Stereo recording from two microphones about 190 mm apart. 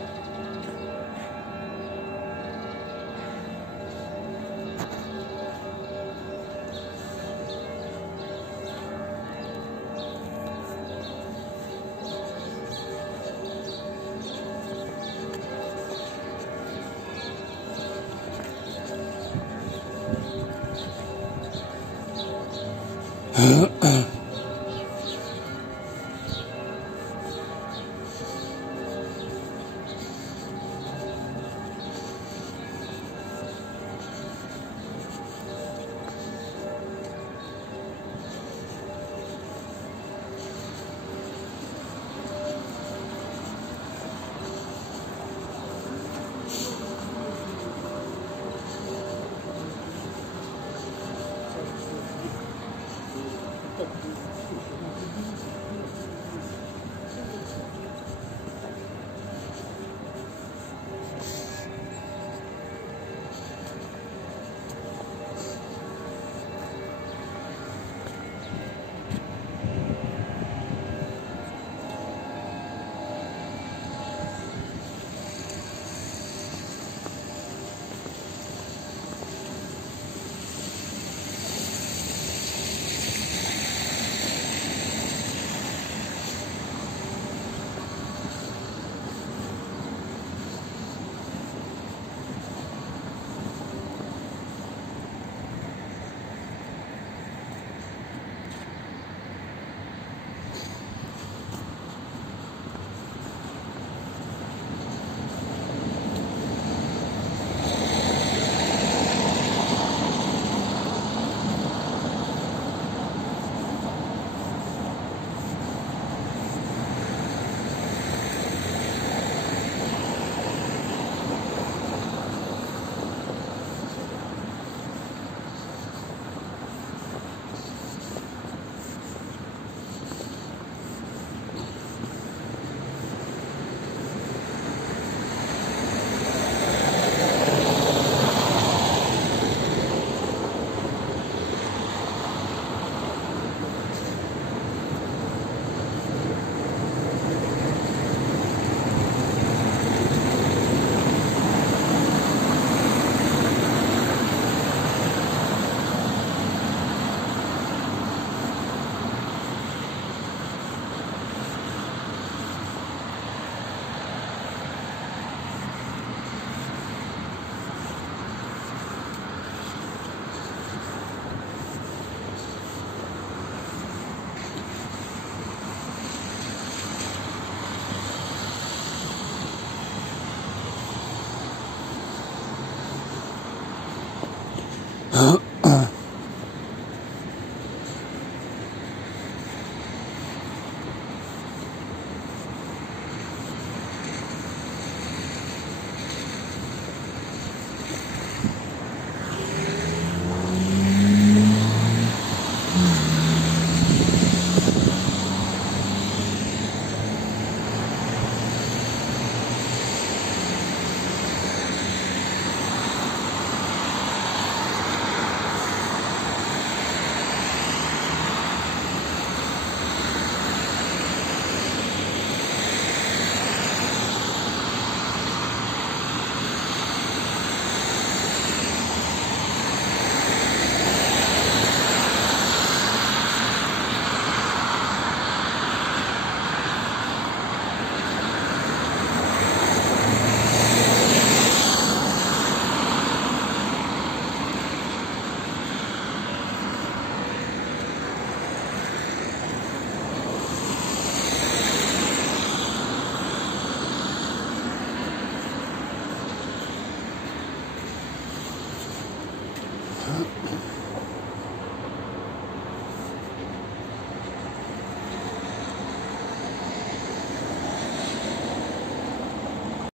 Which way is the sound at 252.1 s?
40° left (ahead or behind).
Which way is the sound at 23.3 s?
35° left (ahead or behind).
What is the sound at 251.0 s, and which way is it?
Vehicle, 55° left (ahead or behind).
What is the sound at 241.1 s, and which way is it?
Vehicle, 30° left (ahead or behind).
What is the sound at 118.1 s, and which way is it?
Vehicle, 65° left (ahead or behind).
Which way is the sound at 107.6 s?
65° left (ahead or behind).